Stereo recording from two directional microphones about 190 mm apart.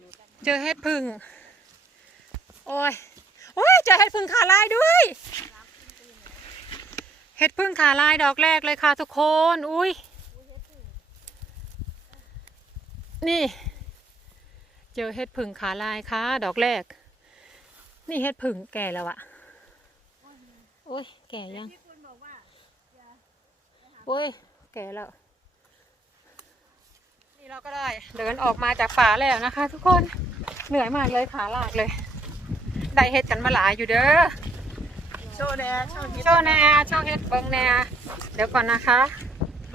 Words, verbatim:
เจอเห็ดพึ่งโอ้ยโอ้ยเจอเห็ดพึ่งขาลายด้วยเห็ดพึ่งขาลายดอกแรกเลยค่ะทุกคนอุ้ยนี่เจอเห็ดพึ่งขาลายค่ะดอกแรกนี่เห็ดพึ่งแก่แล้วอะโอ้ยแก่ยังโอ้ยแก่แล้วนี่เราก็ได้เดินออกมาจากป่าแล้วนะคะทุกคนเหนื่อยมากเลยขาลากเลยได้เห็ดกันมาหลายอยู่เด้อโชว์แน่โชว์แน่โชว์เห็ดเบิ้งแน่เดี๋ยวก่อนนะคะ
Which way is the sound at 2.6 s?
10° left (ahead or behind).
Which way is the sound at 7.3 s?
10° left (ahead or behind).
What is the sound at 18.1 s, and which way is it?
Speech, 10° left (ahead or behind).